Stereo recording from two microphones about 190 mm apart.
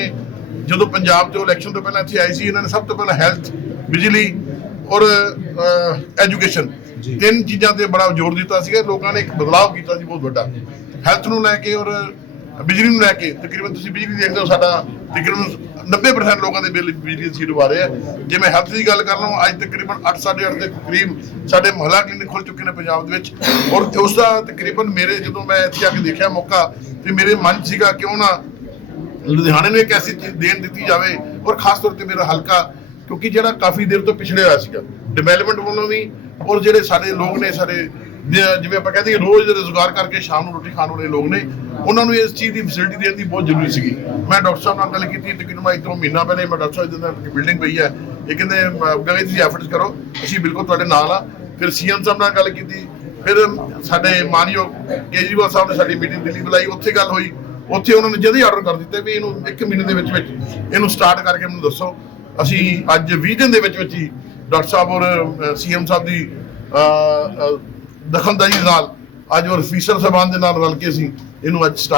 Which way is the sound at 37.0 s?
25° left (ahead or behind).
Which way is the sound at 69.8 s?
35° left (ahead or behind).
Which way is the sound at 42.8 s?
35° left (ahead or behind).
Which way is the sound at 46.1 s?
20° left (ahead or behind).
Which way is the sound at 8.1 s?
25° left (ahead or behind).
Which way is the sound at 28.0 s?
25° left (ahead or behind).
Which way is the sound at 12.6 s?
35° left (ahead or behind).